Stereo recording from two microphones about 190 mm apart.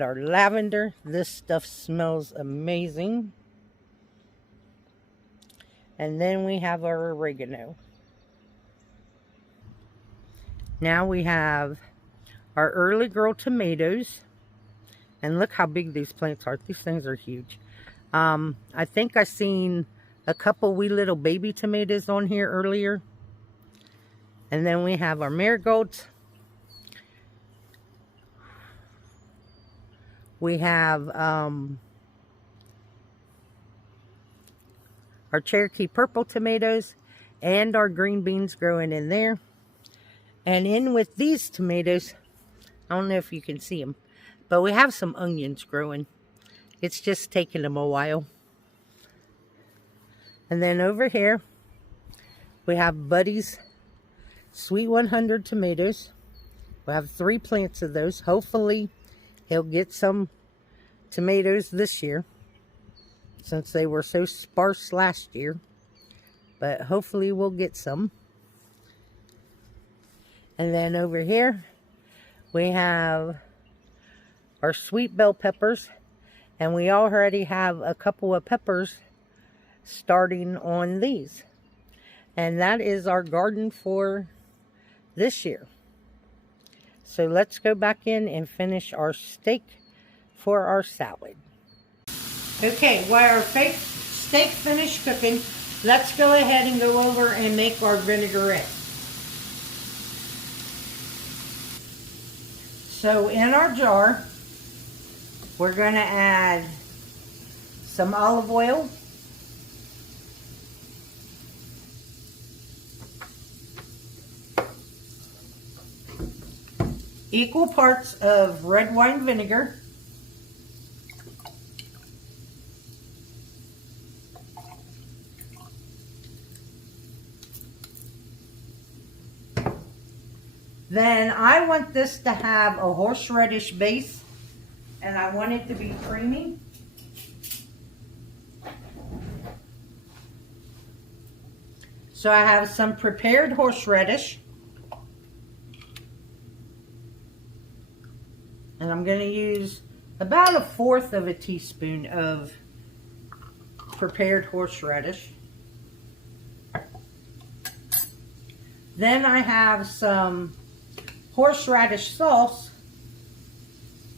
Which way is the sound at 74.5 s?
10° left (ahead or behind).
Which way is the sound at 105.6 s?
35° right (ahead or behind).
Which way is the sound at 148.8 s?
30° right (ahead or behind).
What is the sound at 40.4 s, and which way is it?
A man's voice, 35° left (ahead or behind).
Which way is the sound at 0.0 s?
5° left (ahead or behind).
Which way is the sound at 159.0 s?
30° right (ahead or behind).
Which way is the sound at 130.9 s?
20° right (ahead or behind).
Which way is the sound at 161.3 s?
25° right (ahead or behind).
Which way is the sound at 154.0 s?
35° right (ahead or behind).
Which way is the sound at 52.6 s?
10° left (ahead or behind).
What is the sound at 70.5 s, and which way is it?
A man's voice, 20° left (ahead or behind).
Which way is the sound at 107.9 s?
15° right (ahead or behind).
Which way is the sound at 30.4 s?
15° left (ahead or behind).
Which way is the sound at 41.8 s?
Centre (ahead or behind).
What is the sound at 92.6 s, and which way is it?
Speech, 40° right (ahead or behind).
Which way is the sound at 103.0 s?
35° right (ahead or behind).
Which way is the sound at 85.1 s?
10° left (ahead or behind).